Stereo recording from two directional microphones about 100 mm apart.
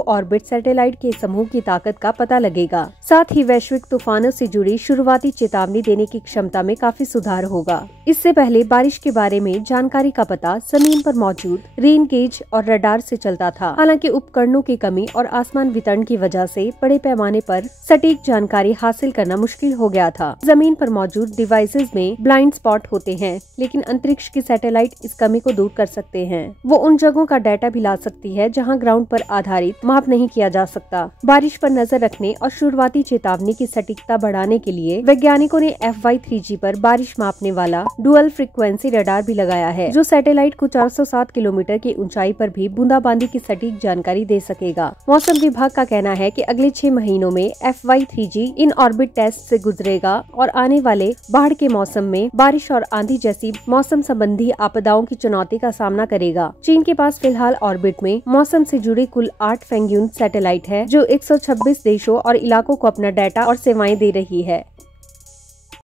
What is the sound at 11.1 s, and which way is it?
Speech, 35° left (ahead or behind).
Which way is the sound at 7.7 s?
20° left (ahead or behind).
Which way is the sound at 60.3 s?
20° left (ahead or behind).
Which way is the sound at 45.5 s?
25° left (ahead or behind).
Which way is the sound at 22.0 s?
20° left (ahead or behind).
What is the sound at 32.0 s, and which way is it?
A woman's voice, 20° left (ahead or behind).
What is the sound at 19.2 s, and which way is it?
Speech, 30° left (ahead or behind).